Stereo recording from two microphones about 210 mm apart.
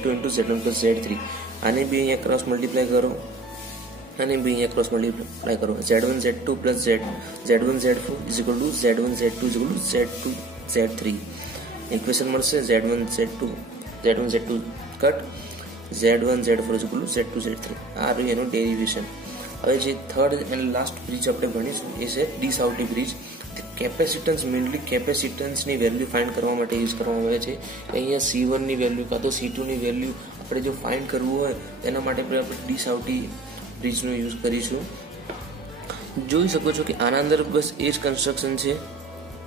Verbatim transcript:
Two into Z one plus Z three, आने भी यहाँ क्रॉस मल्टीप्लाई करो, आने भी यहाँ क्रॉस मल्टीप्लाई करो, Z one Z two plus Z Z one Z four is equal to Z one Z two is equal to Z to Z three. Equation मळशे Z one Z to Z one Z to cut Z one Z four is equal to Z to Z three. आ रह्યું એનું derivation. હવે જે third and last bridge આપણે ભણીશું એ છે ડી-સાઉટી bridge. Capacitance mainly કેપેસિટન્સની value find કરવા માટે use કરવામાં આવે છે। અહીંયા સી वन ની વેલ્યુ કાં તો સી टू ની વેલ્યુ આપણે જો ફાઇન્ડ કરવું હોય તેના માટે આપણે ડી-સાઉટી બ્રિજનો યુઝ કરીશું। જોઈ શકો છો કે આના અંદર બસ એ જ કન્સ્ટ્રક્શન છે।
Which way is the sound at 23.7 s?
45° right (ahead or behind).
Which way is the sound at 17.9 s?
45° right (ahead or behind).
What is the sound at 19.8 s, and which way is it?
Speech, 45° right (ahead or behind).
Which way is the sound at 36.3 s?
55° right (ahead or behind).